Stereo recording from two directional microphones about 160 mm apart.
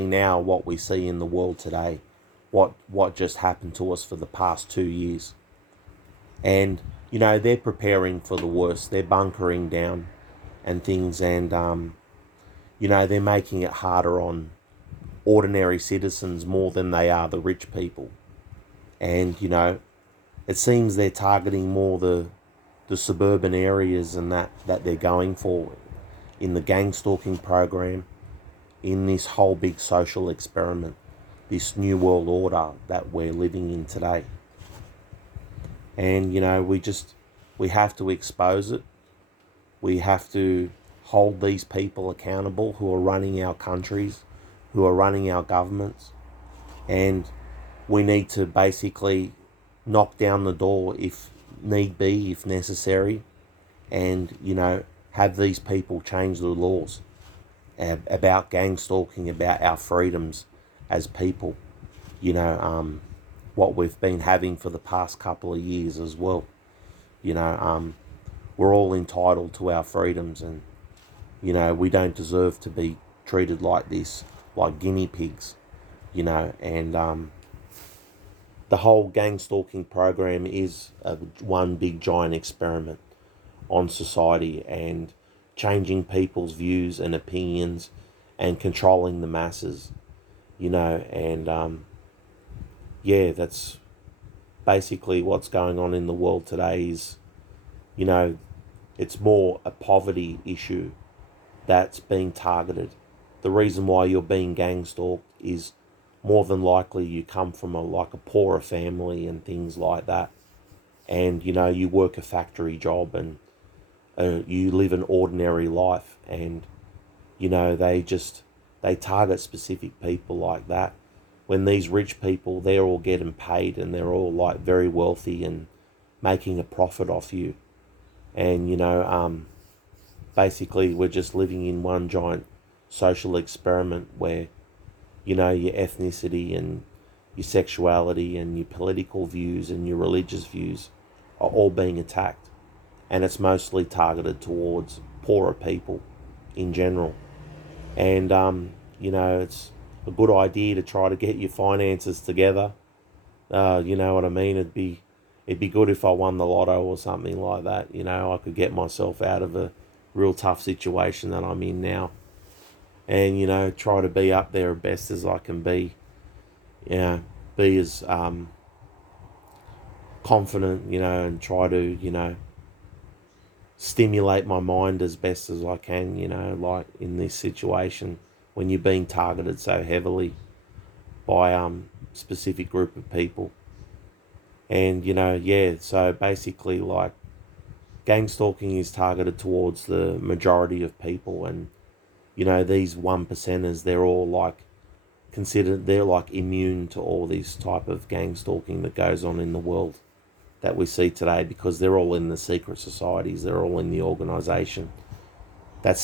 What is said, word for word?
now what we see in the world today, what what just happened to us for the past two years. And, you know, they're preparing for the worst. They're bunkering down and things, and, um, you know, they're making it harder on ordinary citizens more than they are the rich people. And, you know, it seems they're targeting more the the suburban areas and that, that they're going for in the gang stalking program, in this whole big social experiment, this new world order that we're living in today. And, you know, we just, we have to expose it. We have to hold these people accountable who are running our countries, who are running our governments. And we need to basically knock down the door if need be, if necessary, and, you know, have these people change the laws about gang stalking, about our freedoms as people, you know, um, what we've been having for the past couple of years as well. You know, um, we're all entitled to our freedoms, and, you know, we don't deserve to be treated like this, like guinea pigs, you know. And um, the whole gang stalking program is a, one big giant experiment on society and changing people's views and opinions and controlling the masses, you know. And um, yeah, that's basically what's going on in the world today. Is, you know, it's more a poverty issue that's being targeted. The reason why you're being gang stalked is more than likely you come from a like a poorer family and things like that, and, you know, you work a factory job and uh, you live an ordinary life, and, you know, they just they target specific people like that. When these rich people, they're all getting paid and they're all like very wealthy and making a profit off you. And, you know, um, basically we're just living in one giant social experiment where, you know, your ethnicity and your sexuality and your political views and your religious views are all being attacked. And it's mostly targeted towards poorer people in general. And, um, you know, it's a good idea to try to get your finances together. Uh, you know what I mean? It'd be it'd be good if I won the lotto or something like that. You know, I could get myself out of a real tough situation that I'm in now. And, you know, try to be up there as best as I can be. You know, be as um, confident, you know, and try to, you know, stimulate my mind as best as I can, you know, like in this situation when you're being targeted so heavily by um specific group of people. And, you know, yeah, so basically, like, gang stalking is targeted towards the majority of people, and, you know, these one percenters, they're all like considered, they're like immune to all this type of gang stalking that goes on in the world that we see today, because they're all in the secret societies, they're all in the organisation. That's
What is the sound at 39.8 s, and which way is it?
Speech, 35° right (ahead or behind).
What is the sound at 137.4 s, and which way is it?
Speech, 40° right (ahead or behind).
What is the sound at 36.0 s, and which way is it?
Speech, 40° right (ahead or behind).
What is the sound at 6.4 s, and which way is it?
Speech, 40° right (ahead or behind).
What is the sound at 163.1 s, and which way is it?
Speech, 45° right (ahead or behind).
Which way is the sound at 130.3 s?
40° right (ahead or behind).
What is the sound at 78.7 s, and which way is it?
Speech, 40° right (ahead or behind).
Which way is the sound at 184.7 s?
40° right (ahead or behind).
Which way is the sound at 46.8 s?
40° right (ahead or behind).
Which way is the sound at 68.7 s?
30° right (ahead or behind).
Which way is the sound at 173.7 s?
40° right (ahead or behind).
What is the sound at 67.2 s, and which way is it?
Speech, 40° right (ahead or behind).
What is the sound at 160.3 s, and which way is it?
Speech, 45° right (ahead or behind).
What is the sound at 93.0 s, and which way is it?
Speech, 40° right (ahead or behind).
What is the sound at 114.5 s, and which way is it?
Speech, 40° right (ahead or behind).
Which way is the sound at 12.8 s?
35° right (ahead or behind).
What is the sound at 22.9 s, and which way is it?
Speech, 30° right (ahead or behind).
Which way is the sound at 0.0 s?
35° right (ahead or behind).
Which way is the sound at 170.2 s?
40° right (ahead or behind).